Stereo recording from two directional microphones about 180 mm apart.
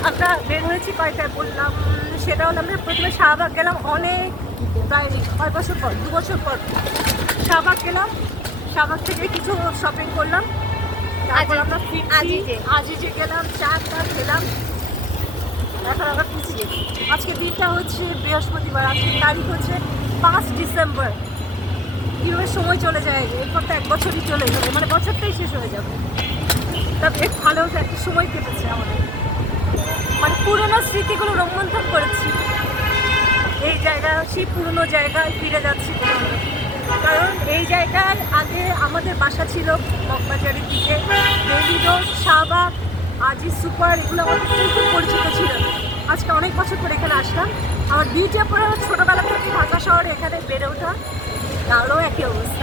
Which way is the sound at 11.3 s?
10° right (ahead or behind).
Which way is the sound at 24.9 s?
20° left (ahead or behind).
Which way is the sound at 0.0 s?
5° right (ahead or behind).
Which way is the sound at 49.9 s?
20° right (ahead or behind).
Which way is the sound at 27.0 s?
10° right (ahead or behind).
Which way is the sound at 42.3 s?
15° right (ahead or behind).